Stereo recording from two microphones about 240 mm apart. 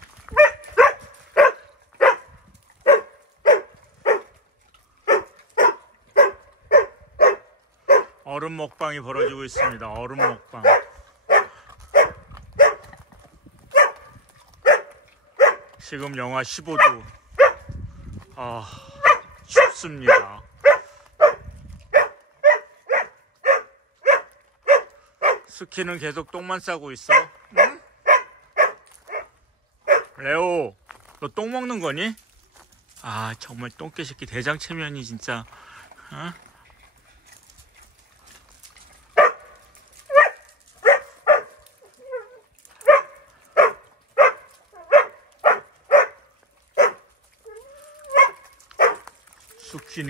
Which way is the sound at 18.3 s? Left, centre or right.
Centre.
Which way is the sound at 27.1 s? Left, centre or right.
Right.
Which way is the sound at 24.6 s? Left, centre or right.
Right.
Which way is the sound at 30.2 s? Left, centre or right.
Centre.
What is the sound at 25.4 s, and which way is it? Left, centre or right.
Speech, centre.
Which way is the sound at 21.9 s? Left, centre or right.
Right.